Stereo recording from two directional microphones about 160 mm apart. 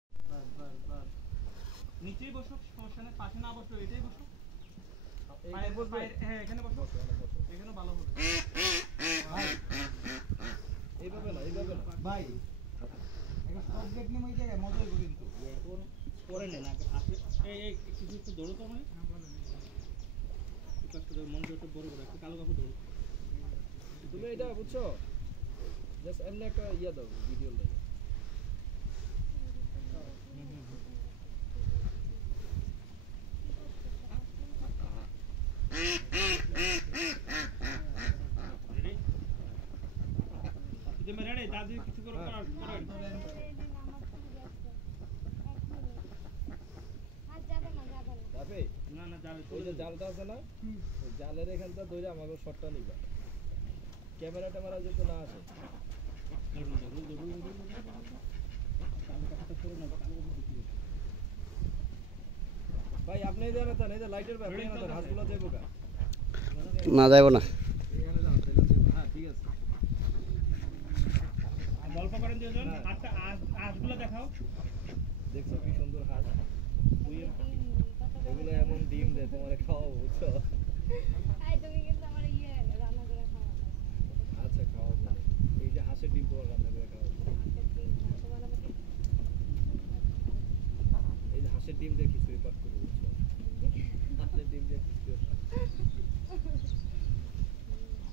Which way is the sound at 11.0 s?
20° right (ahead or behind).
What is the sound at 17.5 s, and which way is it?
Duck, 10° right (ahead or behind).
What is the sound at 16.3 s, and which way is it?
Speech, 5° right (ahead or behind).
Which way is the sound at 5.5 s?
20° right (ahead or behind).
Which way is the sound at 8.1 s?
15° right (ahead or behind).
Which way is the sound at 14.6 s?
10° right (ahead or behind).